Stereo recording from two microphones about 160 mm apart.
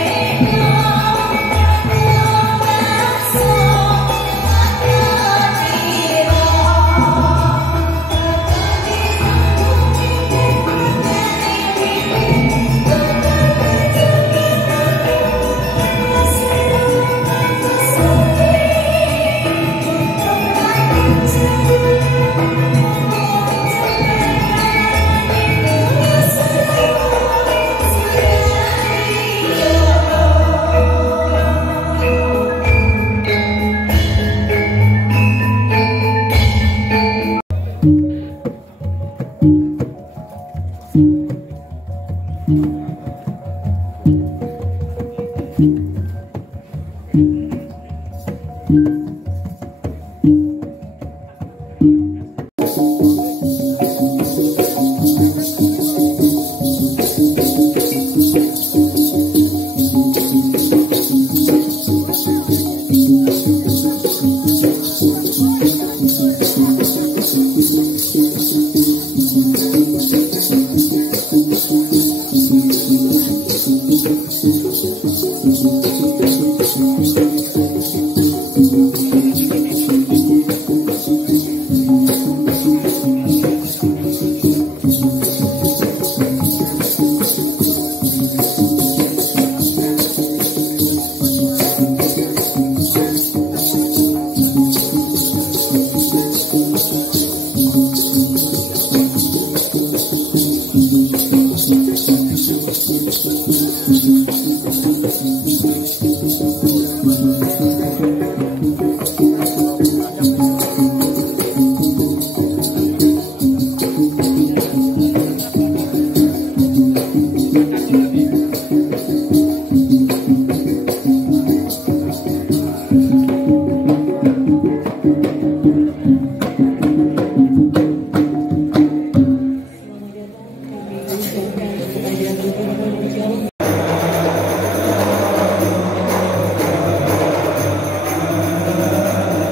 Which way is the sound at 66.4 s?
55° right (ahead or behind).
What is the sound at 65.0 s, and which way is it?
Music, 35° right (ahead or behind).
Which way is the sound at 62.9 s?
40° right (ahead or behind).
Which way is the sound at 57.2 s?
50° right (ahead or behind).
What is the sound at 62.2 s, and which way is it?
Music, 65° right (ahead or behind).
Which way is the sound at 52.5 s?
40° right (ahead or behind).